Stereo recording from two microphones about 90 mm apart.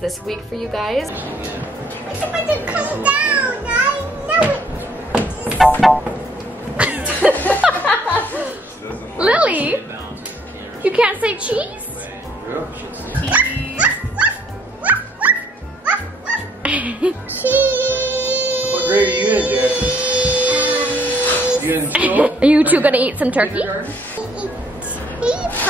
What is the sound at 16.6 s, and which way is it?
Music, 15° right (ahead or behind).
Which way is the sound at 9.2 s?
15° right (ahead or behind).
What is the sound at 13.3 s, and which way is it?
Music, 15° right (ahead or behind).